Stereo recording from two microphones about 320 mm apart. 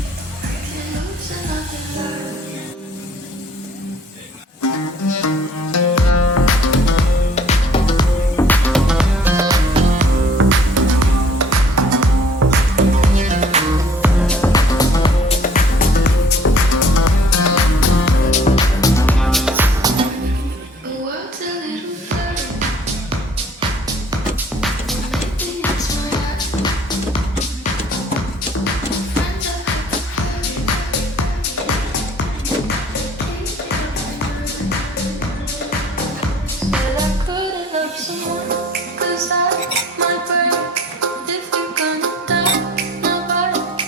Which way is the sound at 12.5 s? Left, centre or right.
Right.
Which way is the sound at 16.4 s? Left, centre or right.
Left.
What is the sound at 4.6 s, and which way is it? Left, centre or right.
Music, left.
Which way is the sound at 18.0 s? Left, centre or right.
Left.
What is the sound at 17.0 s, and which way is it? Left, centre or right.
Music, left.